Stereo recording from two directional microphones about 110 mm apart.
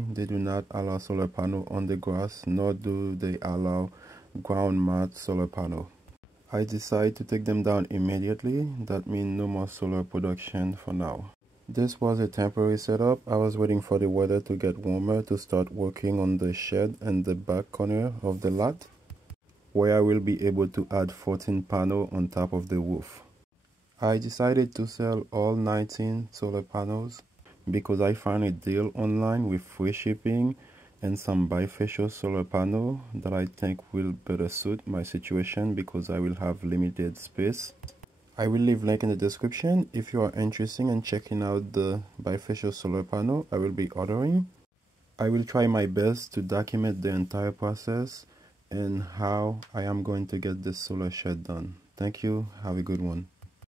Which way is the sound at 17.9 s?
25° right (ahead or behind).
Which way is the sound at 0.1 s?
30° right (ahead or behind).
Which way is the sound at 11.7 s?
30° right (ahead or behind).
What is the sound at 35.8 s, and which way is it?
Speech, 20° right (ahead or behind).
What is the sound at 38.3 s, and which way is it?
Speech, 35° right (ahead or behind).